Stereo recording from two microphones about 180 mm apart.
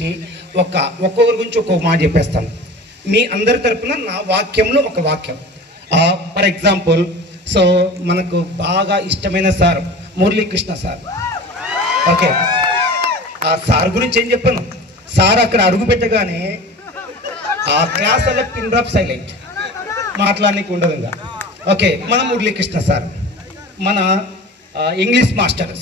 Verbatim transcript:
ఒక ఒక్కొక్కరి గురించి ఒక్కొక్క మాట చెప్పేస్తాను. మీ అందరి తరపున నా వాక్యంలో ఒక వాక్యం. ఫర్ ఎగ్జాంపుల్, సో మనకు బాగా ఇష్టమైన సార్ మురళీకృష్ణ సార్. ఓకే, ఆ సార్ గురించి ఏం చెప్పాను? సార్ అక్కడ అడుగు పెట్టగానే ఆ క్లాస్ అలా పిన్ డ్రాప్ సైలెంట్, మాట్లాడడానికి ఉండదు. ఓకే, మన మురళీకృష్ణ సార్, మన ఇంగ్లీష్ మాస్టర్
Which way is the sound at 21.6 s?
75° right (ahead or behind).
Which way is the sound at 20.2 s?
70° right (ahead or behind).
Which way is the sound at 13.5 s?
65° right (ahead or behind).